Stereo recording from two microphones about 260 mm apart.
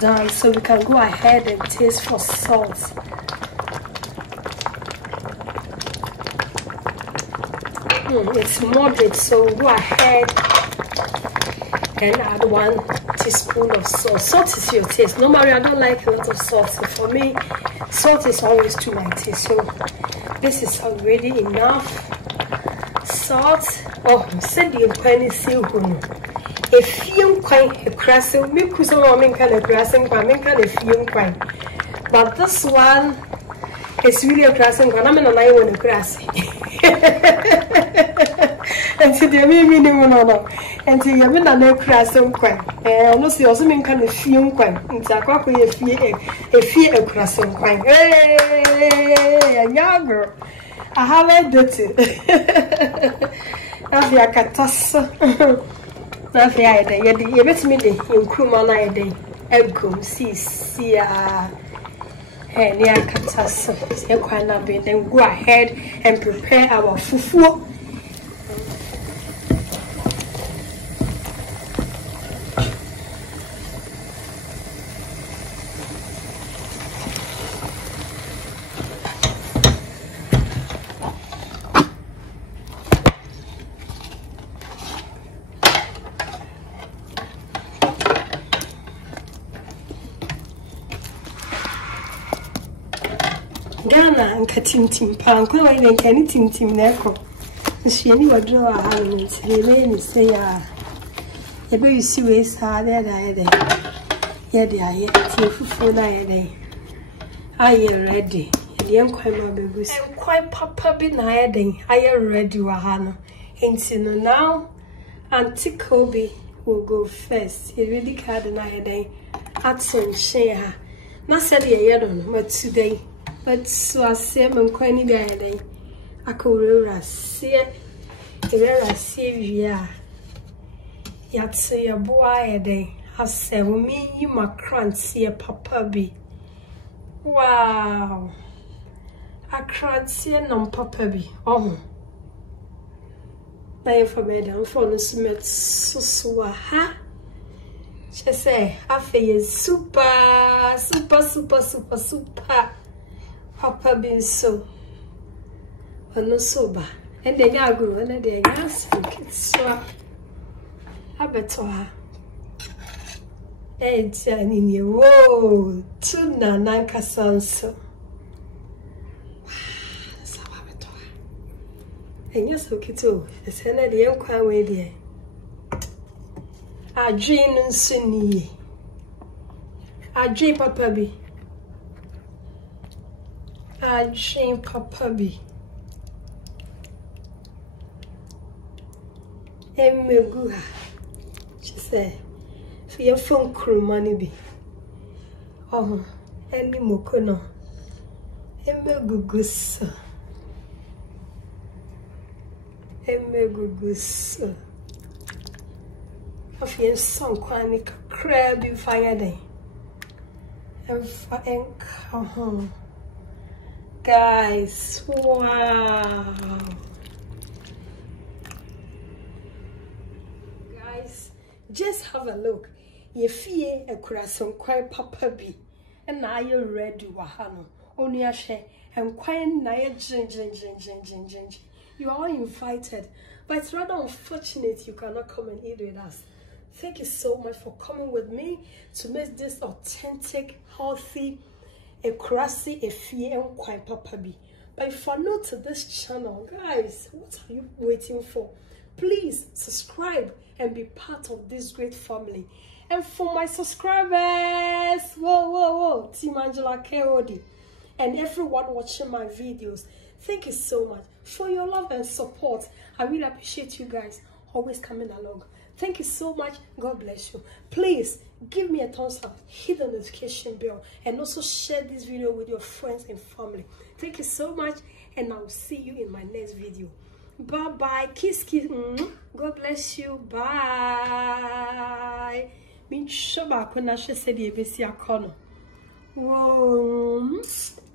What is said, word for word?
done, so we can go ahead and taste for salt. Mm, it's moderate, so we'll go ahead and add one teaspoon of salt. Salt is your taste. Normally I don't like a lot of salt, so for me salt is always to my taste. So this is already enough salt. Oh, said you can see who if you quite a crassing milk was a woman kind of grassing woman kind of young quite, but this one is really a grassing one. I'm in a line when a grassy. And to the meaning no, and to you mean a no crass on quite. And no, see also mean kind of fume quite. It's a quack a fear a fear a crass on quite. Hey, a young girl. I have a dirty. That's the catas. That's the idea. You bet me in Krumana idea. Elcom, see, see, ah. And near catas. You can't be then go ahead and prepare our fufu. Ghana and Katim Tim Pan, Chloe and Kenny Tim Tim Neco. She knew a draw a hand and say, ah, a baby series hard there, yeah, they are here, for that day. I am ready. The young quite my babies. I'm quite papa been hiding. I am ready, Wahana. And now, Auntie Kobe will go first. He really can't deny a day. At some share. Not said a yadon, but today. But so I say I'm quite any day. I could see it. I see ya. Yet say a boy a day. I say, me, you my crunch, see a papa be. Wow. I can't see a non papa be. Oh. Now for me, I'm for the smith so ha. She say, I feel super, super, super, super, super. Papa being so, but no sober, and then I grew and then I think so. I better her. It's an in your whoa, tuna nanka sanso. That's how I better her. And yes, okay, too. It's another young quite way there. I dream and sunny. I dream, Papa be. I dream Papa be. Emeguha. She said, for your phone crew money be. Oh, any mokono. Emegugusa. Emegugusa. Of your son, Quanic crabby fire day. And for come home. Guys, wow. Guys, just have a look. You feel a croissant quite papa be. And now you're ready, Wahano. Only a share and quite naya gin gin gin gin gin gin. You are all invited, but it's rather unfortunate you cannot come and eat with us. Thank you so much for coming with me to make this authentic, healthy, a crassy, a fear, and quite papa be. But if you're new to this channel, guys, what are you waiting for? Please subscribe and be part of this great family. And for my subscribers, whoa, whoa, whoa, Team Angela K O D, and everyone watching my videos, thank you so much for your love and support. I really appreciate you guys always coming along. Thank you so much. God bless you. Please give me a thumbs up, hit the notification bell, and also share this video with your friends and family. Thank you so much, and I'll see you in my next video. Bye bye. Kiss kiss. God bless you. Bye. Min shoba kuna she said ye besi akono. Whoa.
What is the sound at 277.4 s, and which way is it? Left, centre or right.
A woman's voice, right.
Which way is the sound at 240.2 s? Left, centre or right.
Right.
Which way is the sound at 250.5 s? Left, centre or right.
Right.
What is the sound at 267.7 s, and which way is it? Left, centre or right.
A woman's voice, right.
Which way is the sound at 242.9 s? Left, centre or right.
Right.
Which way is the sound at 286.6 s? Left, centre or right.
Right.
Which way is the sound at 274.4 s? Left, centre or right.
Right.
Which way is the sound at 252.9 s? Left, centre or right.
Right.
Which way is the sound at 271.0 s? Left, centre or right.
Right.